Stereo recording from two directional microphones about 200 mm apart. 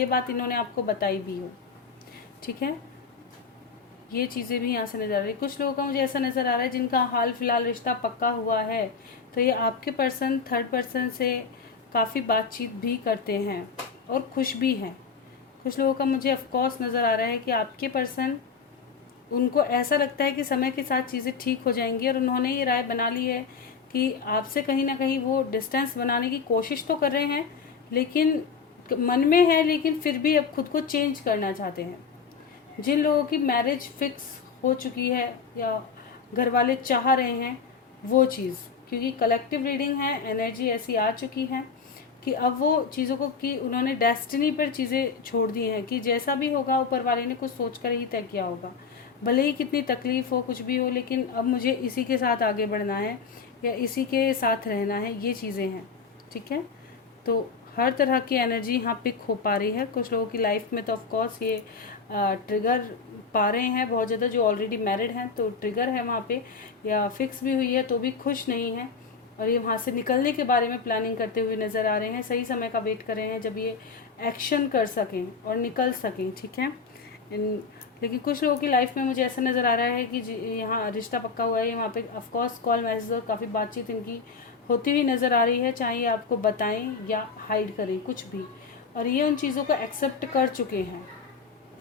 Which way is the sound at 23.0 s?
45° left (ahead or behind).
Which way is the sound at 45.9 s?
50° left (ahead or behind).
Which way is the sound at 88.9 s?
45° left (ahead or behind).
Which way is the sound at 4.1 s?
50° left (ahead or behind).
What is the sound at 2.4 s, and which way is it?
A woman's voice, 50° left (ahead or behind).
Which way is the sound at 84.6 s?
45° left (ahead or behind).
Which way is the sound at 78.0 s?
45° left (ahead or behind).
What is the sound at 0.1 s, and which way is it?
A woman's voice, 45° left (ahead or behind).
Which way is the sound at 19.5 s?
50° left (ahead or behind).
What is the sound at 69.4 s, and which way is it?
A woman's voice, 45° left (ahead or behind).